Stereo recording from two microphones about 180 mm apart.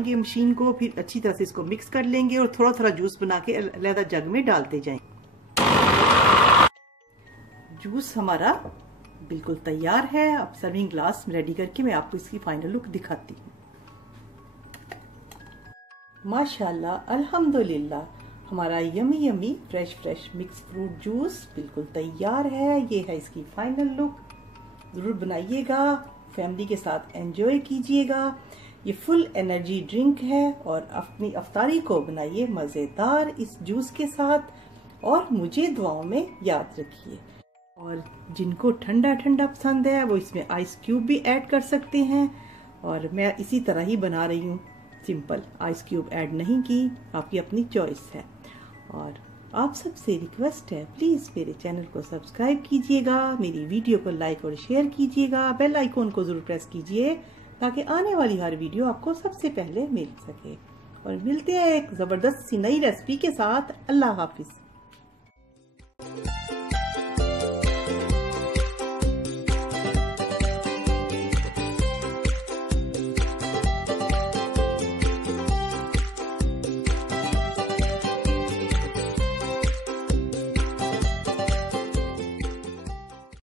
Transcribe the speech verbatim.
ये मशीन को फिर अच्छी तरह से इसको मिक्स कर लेंगे और थोड़ा थोड़ा जूस बना के अलग जग में डालते जाएं। जूस हमारा बिल्कुल तैयार है। अब सर्विंग ग्लास में रेडी करके मैं आपको इसकी फाइनल लुक दिखाती हूँ। माशाल्लाह, अल्हम्दुलिल्लाह, हमारा yummy yummy fresh fresh mix fruit juice बिल्कुल तैयार है। ये है इसकी फाइनल लुक। जरूर बनाइएगा, फैमिली के साथ एंजॉय कीजिएगा। ये फुल एनर्जी ड्रिंक है और अपनी अफ्तारी को बनाइए मजेदार इस जूस के साथ और मुझे दुआओं में याद रखिए। और जिनको ठंडा ठंडा पसंद है वो इसमें आइस क्यूब भी ऐड कर सकते हैं और मैं इसी तरह ही बना रही हूँ, सिंपल, आइस क्यूब ऐड नहीं की, आपकी अपनी चॉइस है। और आप सबसे रिक्वेस्ट है, प्लीज मेरे चैनल को सब्सक्राइब कीजिएगा, मेरी वीडियो को लाइक और शेयर कीजिएगा, बेल आइकॉन को जरूर प्रेस कीजिए ताकि आने वाली हर वीडियो आपको सबसे पहले मिल सके। और मिलते हैं एक जबरदस्त सी नई रेसिपी के साथ। अल्लाह हाफिज।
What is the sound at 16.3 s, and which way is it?
Speech, 30° right (ahead or behind).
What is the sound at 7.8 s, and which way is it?
Speech, 60° right (ahead or behind).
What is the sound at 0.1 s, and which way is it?
Speech, 55° right (ahead or behind).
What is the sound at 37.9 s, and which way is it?
Speech, 40° right (ahead or behind).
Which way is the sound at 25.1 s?
30° right (ahead or behind).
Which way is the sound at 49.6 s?
30° right (ahead or behind).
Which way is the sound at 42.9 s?
40° right (ahead or behind).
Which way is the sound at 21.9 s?
30° right (ahead or behind).